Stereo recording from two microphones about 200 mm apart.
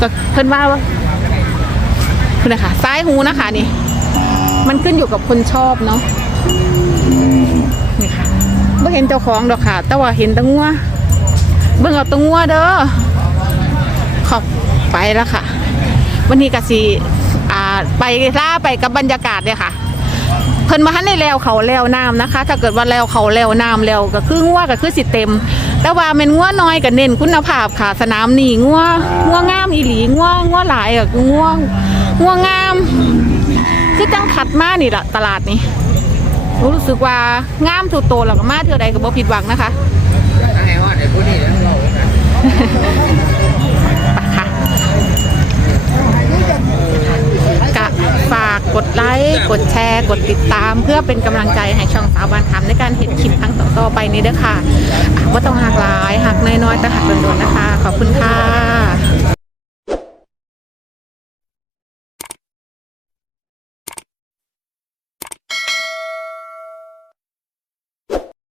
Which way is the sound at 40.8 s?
55° left (ahead or behind).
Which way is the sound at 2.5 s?
Centre (ahead or behind).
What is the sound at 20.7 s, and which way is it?
Speech, centre (ahead or behind).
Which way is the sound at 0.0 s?
5° left (ahead or behind).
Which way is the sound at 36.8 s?
5° right (ahead or behind).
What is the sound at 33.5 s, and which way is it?
Livestock, 55° right (ahead or behind).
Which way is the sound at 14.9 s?
Centre (ahead or behind).